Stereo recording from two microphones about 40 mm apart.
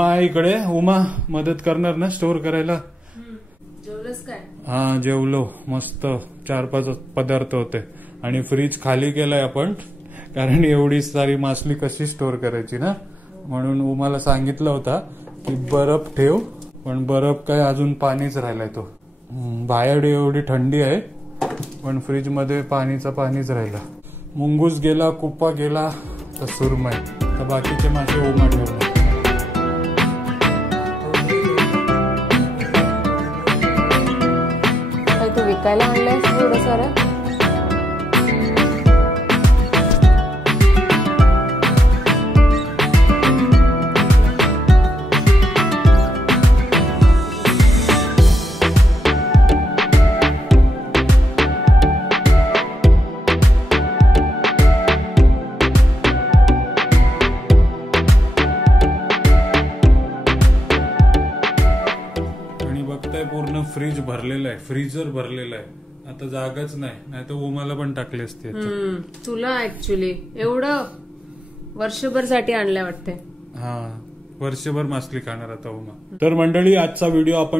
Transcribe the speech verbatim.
इकडे उमा मदत करणार ना स्टोर करायला? जेवलंस काय? हा जेवलो, मस्त चार पाच पदार्थ होते आणि फ्रीज खाली केलाय आपण, कारण एवढी सारी मासली कशी स्टोर करायची ना, म्हणून उमाला सांगितलं होता की बर्फ ठेव, पण बर्फ काय अजून पाणीच राहिलाय तो. बाहेर एवढी थंडी आहे पण फ्रीज मध्ये पाणीचा पाणीच राहिला. मुंगूस गेला, कुप्पा गेला, तर सुरमई, तर बाकीचे मासे उमा ठेवले. तू विकायला आणलंयस थोडं सारं? पूर्ण फ्रीज भरलेलं आहे, फ्रीजर भरलेलं आहे, आता जागाच नाही, नाही तर उमाला पण टाकली असते. तुला ऍक्च्युली एवढं वर्षभर साठी आणलंय वाटते. हा, वर्षभर मासली खाणार आता उमा. तर मंडळी, आजचा व्हिडिओ आपण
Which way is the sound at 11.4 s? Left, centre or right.
Right.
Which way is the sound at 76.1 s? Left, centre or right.
Right.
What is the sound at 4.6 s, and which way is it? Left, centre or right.
Speech, right.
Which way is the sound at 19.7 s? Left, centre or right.
Right.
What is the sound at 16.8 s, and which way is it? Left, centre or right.
Speech, right.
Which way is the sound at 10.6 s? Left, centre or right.
Centre.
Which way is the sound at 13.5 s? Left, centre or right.
Right.